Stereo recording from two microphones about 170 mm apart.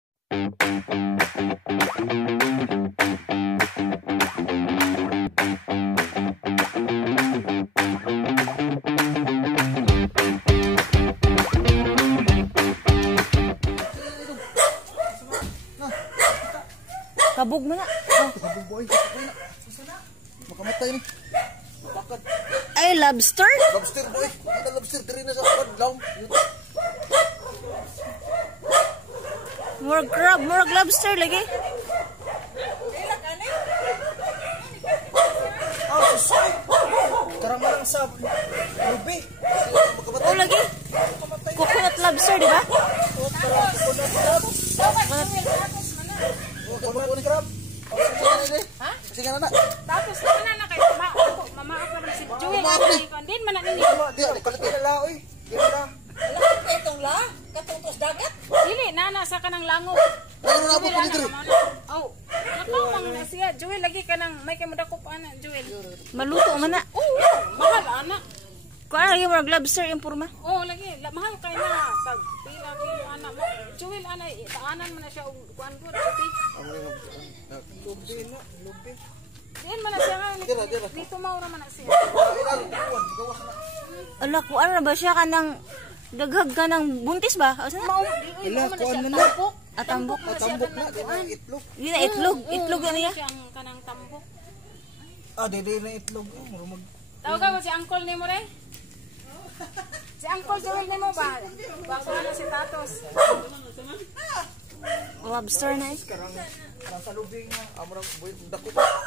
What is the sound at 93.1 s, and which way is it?
A woman's voice, 30° left (ahead or behind).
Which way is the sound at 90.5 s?
20° left (ahead or behind).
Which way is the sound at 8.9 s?
20° left (ahead or behind).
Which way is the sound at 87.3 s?
5° right (ahead or behind).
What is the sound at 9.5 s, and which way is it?
Music, centre (ahead or behind).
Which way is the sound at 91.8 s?
5° right (ahead or behind).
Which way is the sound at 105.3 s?
10° right (ahead or behind).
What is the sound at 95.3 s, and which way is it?
A woman's voice, 35° left (ahead or behind).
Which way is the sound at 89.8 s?
Centre (ahead or behind).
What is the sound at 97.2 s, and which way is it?
A woman's voice, 30° left (ahead or behind).